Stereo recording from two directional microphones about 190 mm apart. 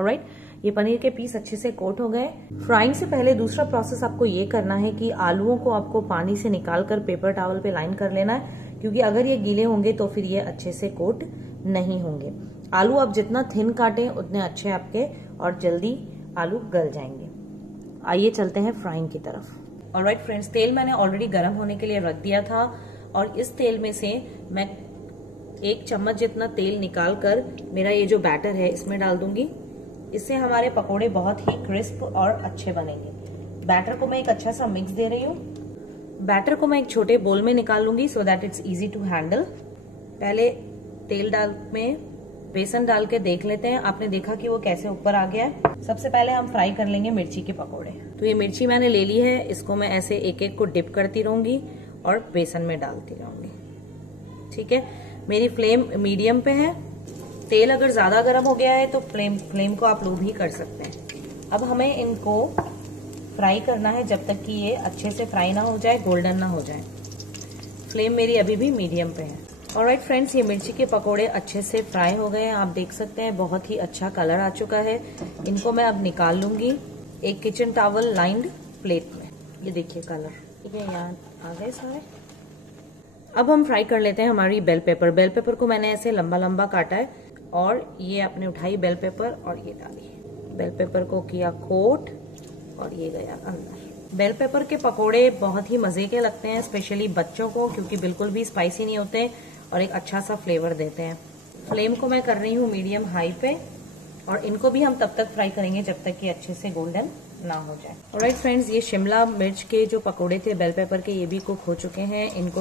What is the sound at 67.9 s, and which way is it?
A woman's voice, 50° left (ahead or behind).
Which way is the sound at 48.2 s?
60° left (ahead or behind).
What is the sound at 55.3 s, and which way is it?
A woman's voice, 60° left (ahead or behind).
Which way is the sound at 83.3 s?
50° left (ahead or behind).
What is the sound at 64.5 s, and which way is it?
A woman's voice, 45° left (ahead or behind).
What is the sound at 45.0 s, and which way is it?
A woman's voice, 50° left (ahead or behind).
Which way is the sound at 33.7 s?
40° left (ahead or behind).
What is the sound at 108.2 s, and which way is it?
A woman's voice, 55° left (ahead or behind).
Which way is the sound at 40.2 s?
55° left (ahead or behind).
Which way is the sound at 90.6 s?
55° left (ahead or behind).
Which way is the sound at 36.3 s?
55° left (ahead or behind).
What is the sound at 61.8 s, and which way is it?
A woman's voice, 50° left (ahead or behind).